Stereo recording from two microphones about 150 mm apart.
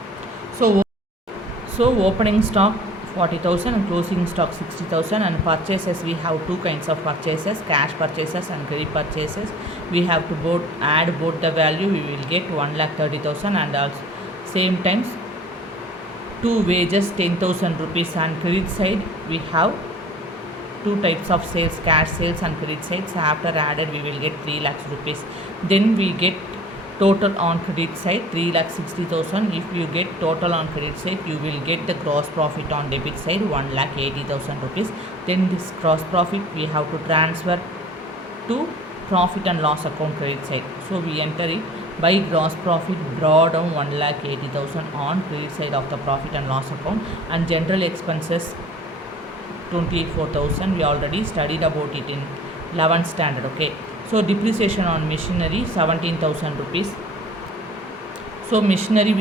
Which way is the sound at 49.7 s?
45° right (ahead or behind).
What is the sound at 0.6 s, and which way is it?
A woman's voice, 65° right (ahead or behind).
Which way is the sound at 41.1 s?
40° right (ahead or behind).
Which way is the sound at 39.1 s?
40° right (ahead or behind).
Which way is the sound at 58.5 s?
50° right (ahead or behind).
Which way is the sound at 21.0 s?
40° right (ahead or behind).